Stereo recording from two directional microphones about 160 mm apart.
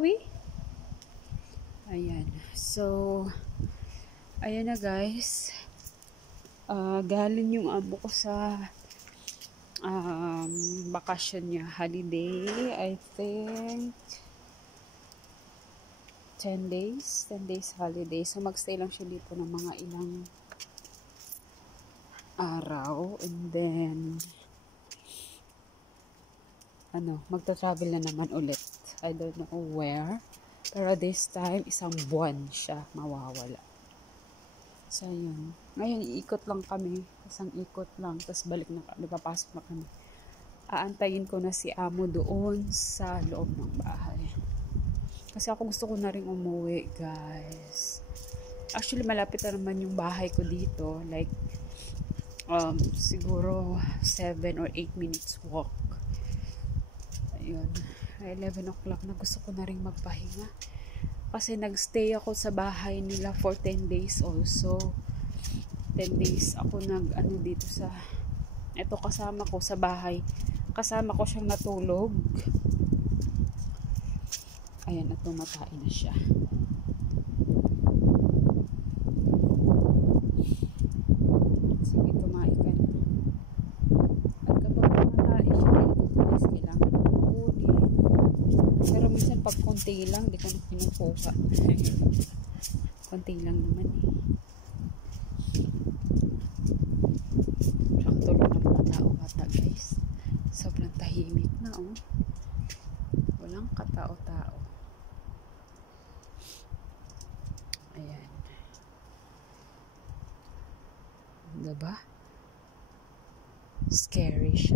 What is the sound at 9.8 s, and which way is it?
Speech, centre (ahead or behind).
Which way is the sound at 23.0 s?
20° left (ahead or behind).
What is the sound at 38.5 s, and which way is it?
A woman's voice, 30° left (ahead or behind).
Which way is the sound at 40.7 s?
20° left (ahead or behind).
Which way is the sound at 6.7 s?
15° right (ahead or behind).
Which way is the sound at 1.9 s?
55° left (ahead or behind).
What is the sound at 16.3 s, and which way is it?
Speech, 20° left (ahead or behind).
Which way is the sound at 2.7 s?
40° left (ahead or behind).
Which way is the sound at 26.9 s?
40° left (ahead or behind).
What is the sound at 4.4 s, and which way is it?
Speech, 5° left (ahead or behind).